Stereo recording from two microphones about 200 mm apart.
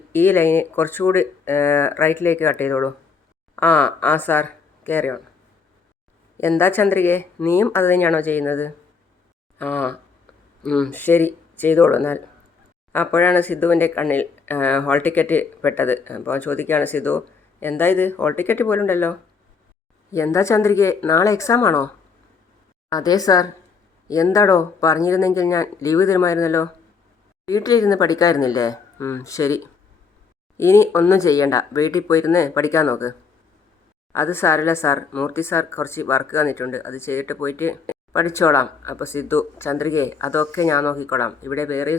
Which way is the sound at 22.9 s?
20° left (ahead or behind).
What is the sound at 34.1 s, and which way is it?
A woman's voice, 10° left (ahead or behind).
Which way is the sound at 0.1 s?
10° left (ahead or behind).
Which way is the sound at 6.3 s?
10° left (ahead or behind).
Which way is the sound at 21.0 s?
15° left (ahead or behind).